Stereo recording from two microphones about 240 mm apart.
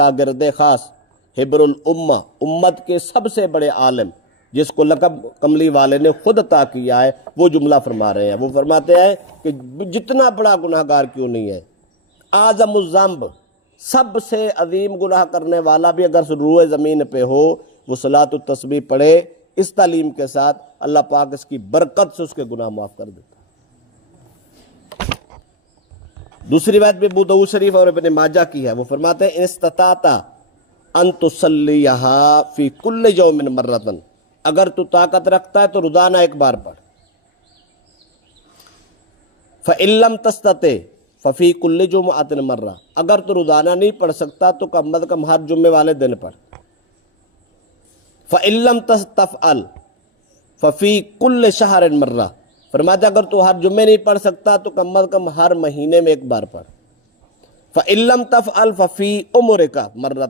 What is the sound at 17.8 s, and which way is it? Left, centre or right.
A man's voice, left.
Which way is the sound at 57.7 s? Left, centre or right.
Left.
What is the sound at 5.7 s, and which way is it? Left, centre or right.
A man's voice, left.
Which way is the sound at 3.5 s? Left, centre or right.
Left.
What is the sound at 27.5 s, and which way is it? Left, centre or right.
A man's voice, left.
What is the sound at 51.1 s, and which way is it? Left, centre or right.
A man's voice, left.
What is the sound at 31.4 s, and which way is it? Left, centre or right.
A man's voice, left.